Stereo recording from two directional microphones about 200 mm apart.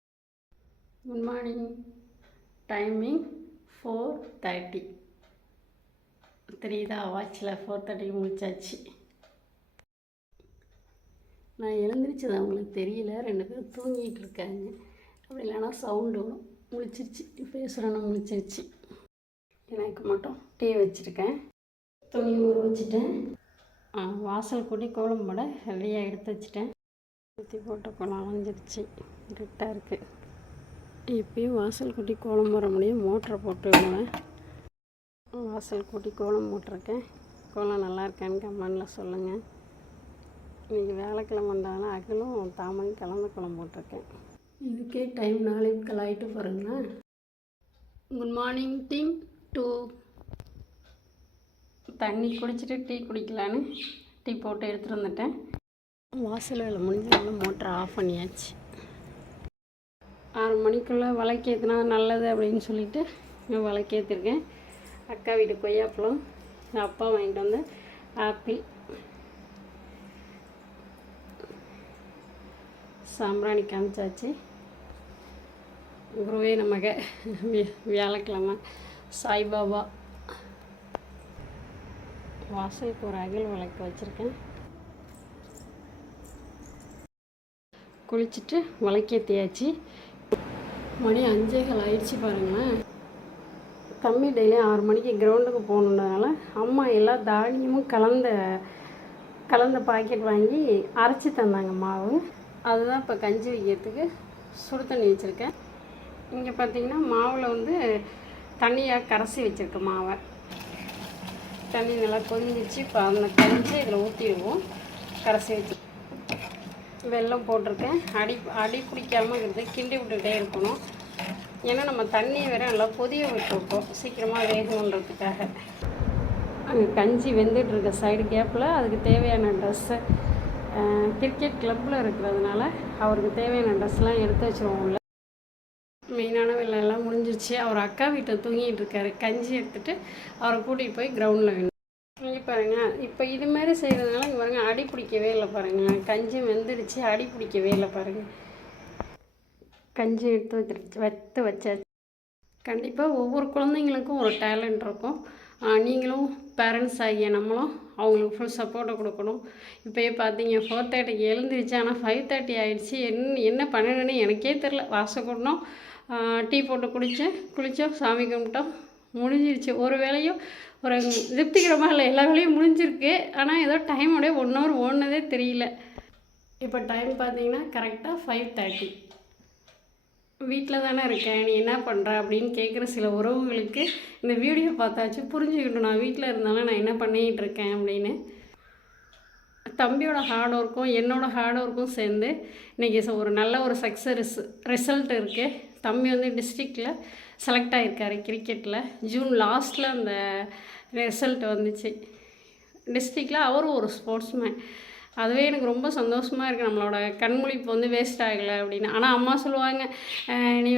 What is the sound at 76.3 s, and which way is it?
A woman's voice, 10° left (ahead or behind).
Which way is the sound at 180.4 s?
15° left (ahead or behind).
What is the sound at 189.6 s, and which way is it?
Speech, 5° left (ahead or behind).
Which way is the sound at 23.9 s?
Centre (ahead or behind).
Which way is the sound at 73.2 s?
10° left (ahead or behind).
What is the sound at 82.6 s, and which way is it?
A woman's voice, 5° right (ahead or behind).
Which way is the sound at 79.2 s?
20° right (ahead or behind).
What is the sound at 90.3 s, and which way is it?
Vehicle, centre (ahead or behind).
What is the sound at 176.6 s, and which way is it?
A woman's voice, 20° left (ahead or behind).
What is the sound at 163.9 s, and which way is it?
Speech, 5° right (ahead or behind).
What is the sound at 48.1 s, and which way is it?
A woman's voice, centre (ahead or behind).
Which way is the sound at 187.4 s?
10° left (ahead or behind).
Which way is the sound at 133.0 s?
5° left (ahead or behind).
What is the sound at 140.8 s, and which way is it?
Speech, 5° left (ahead or behind).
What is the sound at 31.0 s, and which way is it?
Speech, 10° left (ahead or behind).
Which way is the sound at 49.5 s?
5° left (ahead or behind).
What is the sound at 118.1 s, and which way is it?
A woman's voice, 10° left (ahead or behind).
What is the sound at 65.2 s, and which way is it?
A woman's voice, 10° right (ahead or behind).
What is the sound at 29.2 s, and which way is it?
Speech, 10° right (ahead or behind).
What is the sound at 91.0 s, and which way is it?
A woman's voice, 20° left (ahead or behind).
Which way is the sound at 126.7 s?
5° left (ahead or behind).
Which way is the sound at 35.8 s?
10° left (ahead or behind).